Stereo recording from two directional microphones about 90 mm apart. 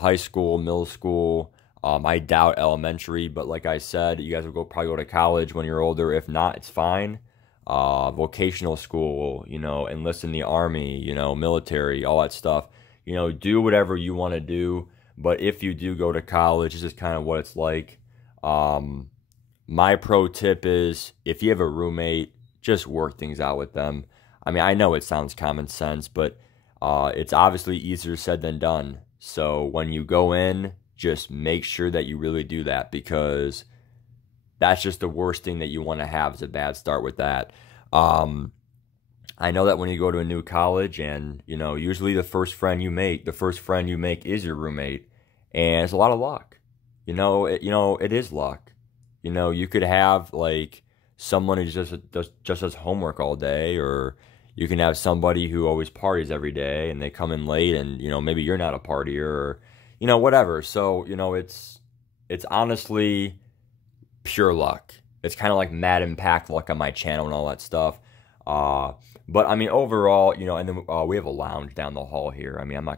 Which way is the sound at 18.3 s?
30° left (ahead or behind).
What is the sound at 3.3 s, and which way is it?
Speech, 40° left (ahead or behind).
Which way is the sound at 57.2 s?
50° left (ahead or behind).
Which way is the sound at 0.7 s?
35° left (ahead or behind).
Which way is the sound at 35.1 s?
35° left (ahead or behind).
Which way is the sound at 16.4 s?
55° left (ahead or behind).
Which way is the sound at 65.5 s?
10° left (ahead or behind).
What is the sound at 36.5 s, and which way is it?
Speech, 45° left (ahead or behind).